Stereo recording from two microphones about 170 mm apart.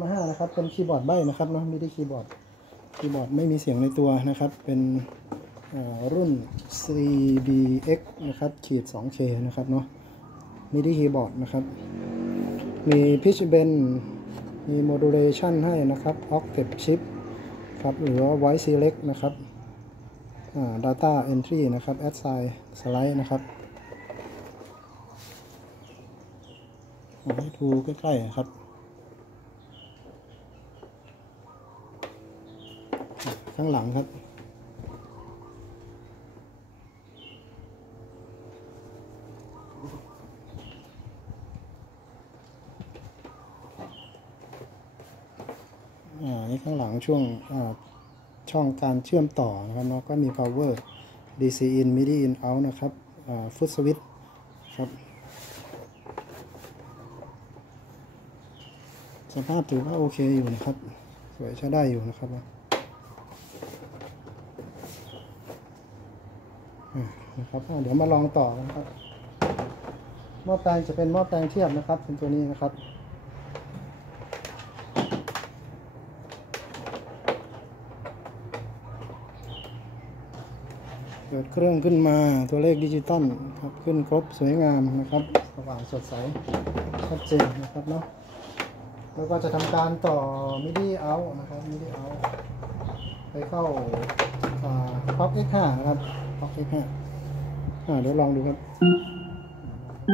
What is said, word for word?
ห้านะครับเป็นคีย์บอร์ดใบ้นะครับเนาะไม่ได้คีย์บอร์ดคีย์บอร์ดไม่มีเสียงในตัวนะครับเป็นรุ่น ซี บี เอ็กซ์ นะครับขีด สองเค นะครับเนาะมิดิคีย์บอร์ดนะครับมี pitch bend มี modulation ให้นะครับ octave shift ครับหรือว่า voice select นะครับ data entry นะครับ assign slide นะครับให้ดูใกล้ๆครับข้างหลังครับอ่านี่ข้างหลังช่วงช่องการเชื่อมต่อนะครับเนาะก็มี power ดี ซี in midi in out นะครับอ่า foot switch ครับสภาพถือว่าโอเคอยู่นะครับสวยใช้ได้อยู่นะครับนะครับเดี๋ยวมาลองต่อนะครับหม้อแปลงจะเป็นหม้อแปลงเทียบนะครับเป็นตัวนี้นะครับเกิดเครื่องขึ้นมาตัวเลขดิจิตอลครับขึ้นครบสวยงามนะครับสว่างสดใสชัดเจนนะครับเนาะแล้วก็จะทำการต่อ มิดิ out นะครับ มิดิ out ไปเข้า พ็อก เอ็กซ์ ห้า นะครับ พ็อก เอ็กซ์ ห้า อ่าเดี๋ยวลองดูครับ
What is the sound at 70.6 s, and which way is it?
Speech, 25° left (ahead or behind).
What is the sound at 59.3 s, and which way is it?
Speech, 45° left (ahead or behind).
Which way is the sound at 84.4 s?
55° left (ahead or behind).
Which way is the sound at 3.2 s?
55° left (ahead or behind).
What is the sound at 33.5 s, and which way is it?
Speech, 55° left (ahead or behind).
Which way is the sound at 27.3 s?
40° left (ahead or behind).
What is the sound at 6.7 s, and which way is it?
Speech, 55° left (ahead or behind).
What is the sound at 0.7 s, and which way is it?
Speech, 40° left (ahead or behind).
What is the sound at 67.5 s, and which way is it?
Speech, 60° left (ahead or behind).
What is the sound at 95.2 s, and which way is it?
Speech, 30° left (ahead or behind).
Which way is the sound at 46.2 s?
40° left (ahead or behind).